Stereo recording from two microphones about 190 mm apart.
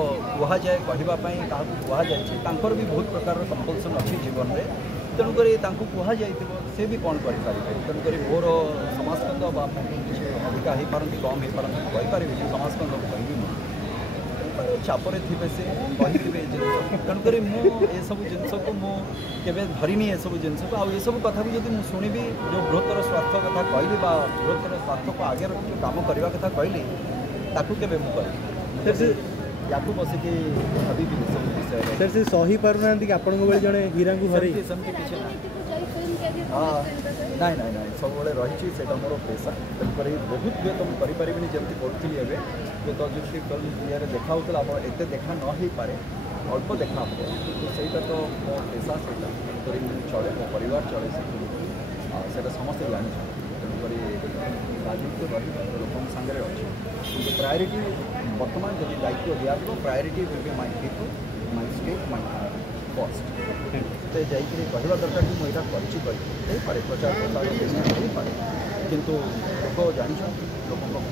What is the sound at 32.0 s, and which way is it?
Speech, 50° left (ahead or behind).